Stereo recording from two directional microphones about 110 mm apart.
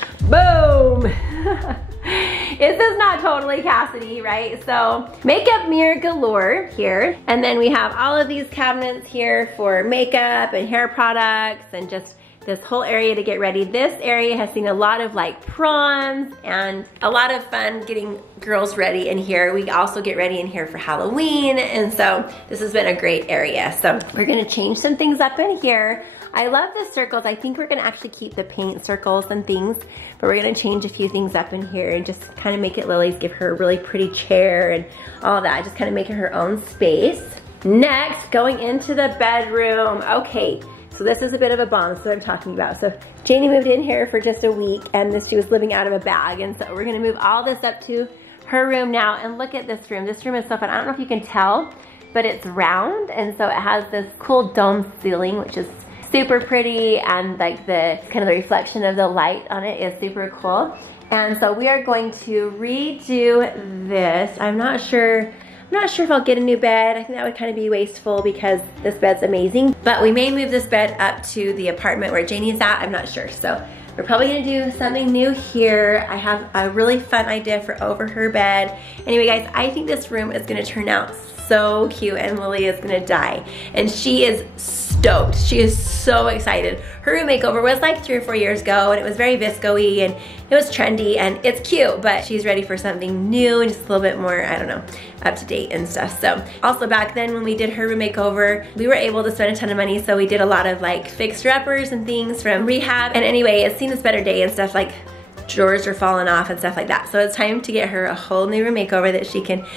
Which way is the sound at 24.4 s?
20° left (ahead or behind).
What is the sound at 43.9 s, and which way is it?
A woman's voice, 20° left (ahead or behind).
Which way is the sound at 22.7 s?
Centre (ahead or behind).